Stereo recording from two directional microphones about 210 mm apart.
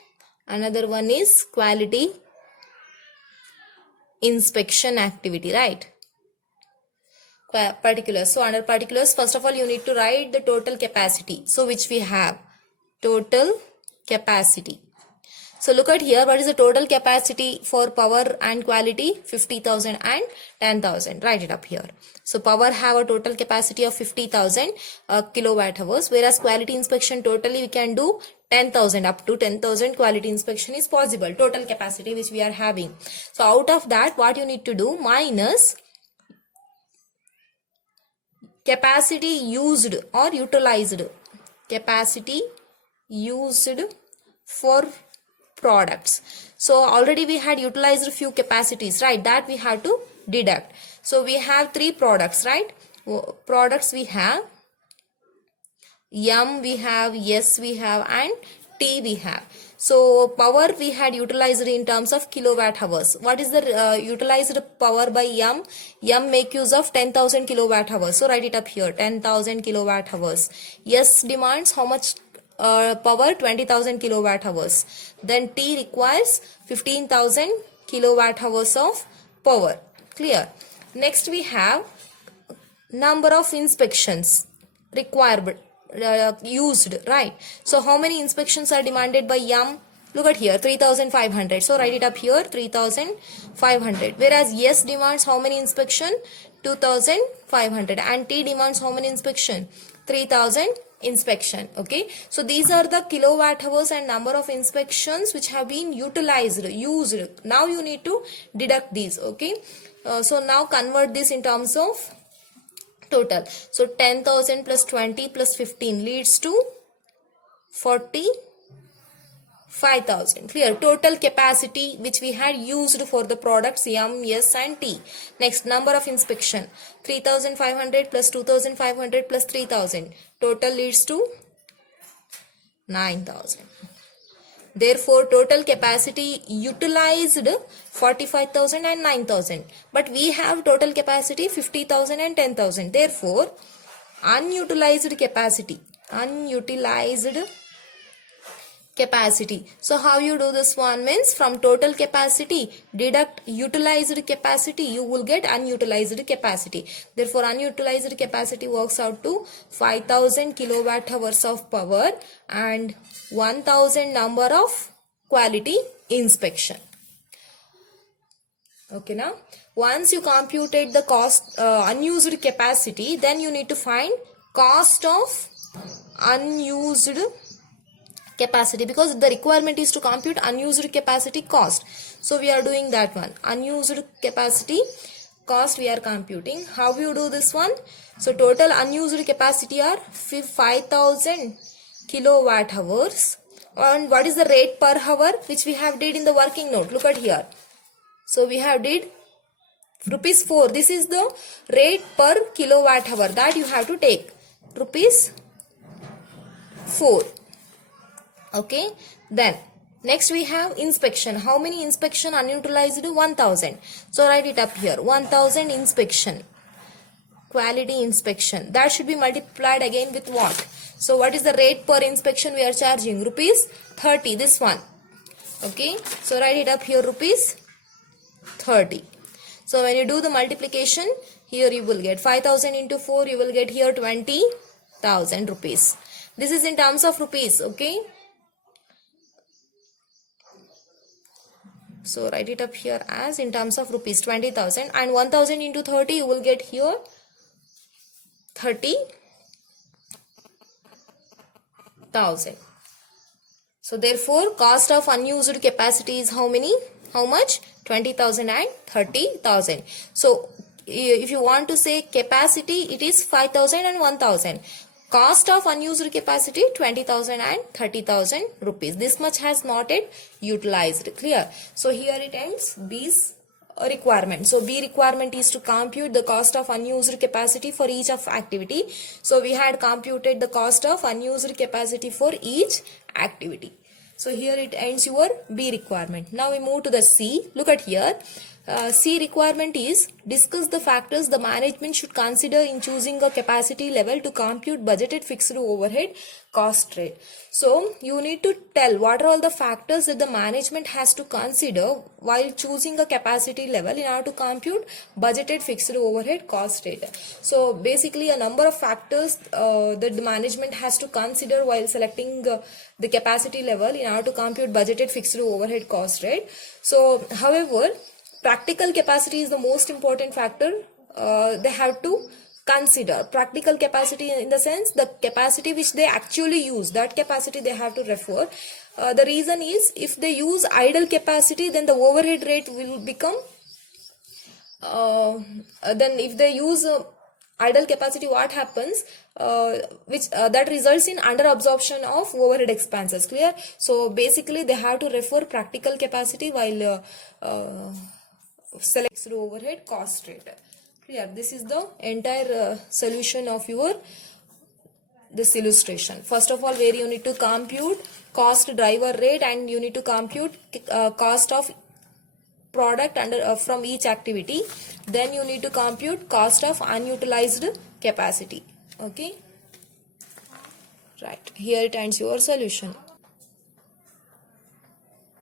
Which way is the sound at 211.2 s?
45° left (ahead or behind).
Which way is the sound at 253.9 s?
45° left (ahead or behind).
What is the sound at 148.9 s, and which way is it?
A woman's voice, 50° left (ahead or behind).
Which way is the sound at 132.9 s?
50° left (ahead or behind).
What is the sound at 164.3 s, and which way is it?
A woman's voice, 45° left (ahead or behind).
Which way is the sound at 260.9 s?
45° left (ahead or behind).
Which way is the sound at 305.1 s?
40° left (ahead or behind).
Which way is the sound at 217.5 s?
50° left (ahead or behind).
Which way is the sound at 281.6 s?
45° left (ahead or behind).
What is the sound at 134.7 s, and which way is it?
A woman's voice, 50° left (ahead or behind).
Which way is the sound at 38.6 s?
50° left (ahead or behind).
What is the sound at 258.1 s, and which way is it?
A woman's voice, 45° left (ahead or behind).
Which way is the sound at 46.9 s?
50° left (ahead or behind).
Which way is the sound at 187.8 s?
50° left (ahead or behind).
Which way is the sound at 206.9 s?
45° left (ahead or behind).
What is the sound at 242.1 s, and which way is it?
A woman's voice, 45° left (ahead or behind).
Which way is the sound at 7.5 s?
40° left (ahead or behind).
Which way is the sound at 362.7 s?
45° left (ahead or behind).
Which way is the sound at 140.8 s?
45° left (ahead or behind).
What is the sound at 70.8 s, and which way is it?
A woman's voice, 45° left (ahead or behind).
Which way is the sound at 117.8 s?
50° left (ahead or behind).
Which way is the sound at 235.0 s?
45° left (ahead or behind).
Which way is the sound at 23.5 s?
45° left (ahead or behind).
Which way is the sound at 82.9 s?
50° left (ahead or behind).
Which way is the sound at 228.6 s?
45° left (ahead or behind).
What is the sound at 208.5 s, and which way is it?
Speech, 45° left (ahead or behind).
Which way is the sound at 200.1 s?
45° left (ahead or behind).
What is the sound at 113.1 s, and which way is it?
A woman's voice, 45° left (ahead or behind).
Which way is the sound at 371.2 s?
35° left (ahead or behind).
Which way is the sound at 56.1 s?
45° left (ahead or behind).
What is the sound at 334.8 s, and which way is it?
A woman's voice, 45° left (ahead or behind).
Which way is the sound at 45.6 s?
50° left (ahead or behind).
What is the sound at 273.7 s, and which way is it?
A woman's voice, 45° left (ahead or behind).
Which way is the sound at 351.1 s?
45° left (ahead or behind).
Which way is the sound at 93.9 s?
45° left (ahead or behind).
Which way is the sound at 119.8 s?
45° left (ahead or behind).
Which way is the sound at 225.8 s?
45° left (ahead or behind).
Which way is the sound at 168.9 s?
45° left (ahead or behind).